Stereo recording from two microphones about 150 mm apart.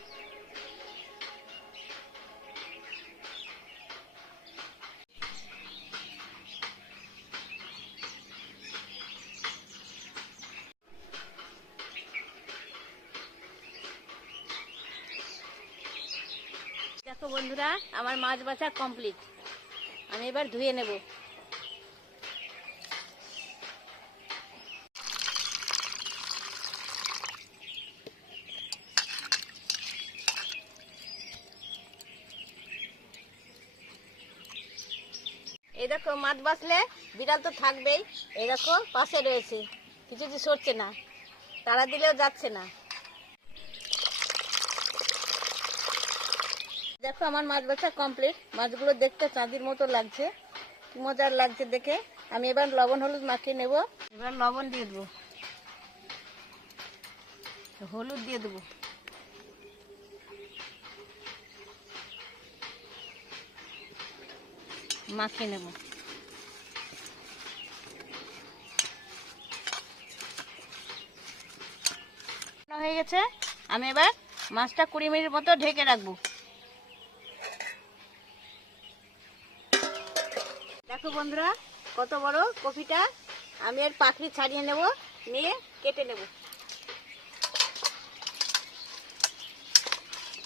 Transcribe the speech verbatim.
দেখো বন্ধুরা, আমার মাছ বাছা কমপ্লিট। আমি এবার ধুয়ে নেব। এই দেখো, মাছ বাছলে বিড়াল তো থাকবেই। এই দেখো পাশে রয়েছে, কিছু কিছু সরছে না, তাড়া দিলেও যাচ্ছে না। দেখো আমার মাছ বাছা কমপ্লিট। মাছগুলো দেখতে চাঁদির মতো লাগছে, কি মজার লাগছে দেখে। আমি এবার লবণ হলুদ মাখিয়ে নেব। এবার লবণ দিয়ে দেবো, হলুদ দিয়ে দেবো, মাখিয়ে নেব। হয়ে গেছে। আমি এবার মাছটা কুড়ি মিনিট মতো ঢেকে রাখবো। দেখো বন্ধুরা, কত বড় কপিটা। আমি এর পাখড়ি ছাড়িয়ে নেব, নিয়ে কেটে নেব।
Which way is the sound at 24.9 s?
5° right (ahead or behind).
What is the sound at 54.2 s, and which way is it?
Speech, 10° right (ahead or behind).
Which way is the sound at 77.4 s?
90° right.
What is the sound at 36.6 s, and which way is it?
A woman's voice, 10° left (ahead or behind).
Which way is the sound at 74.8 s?
5° right (ahead or behind).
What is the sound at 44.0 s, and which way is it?
Water, 20° right (ahead or behind).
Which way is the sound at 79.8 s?
20° right (ahead or behind).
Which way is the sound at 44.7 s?
20° right (ahead or behind).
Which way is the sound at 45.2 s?
10° right (ahead or behind).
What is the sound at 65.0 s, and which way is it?
Speech, 5° left (ahead or behind).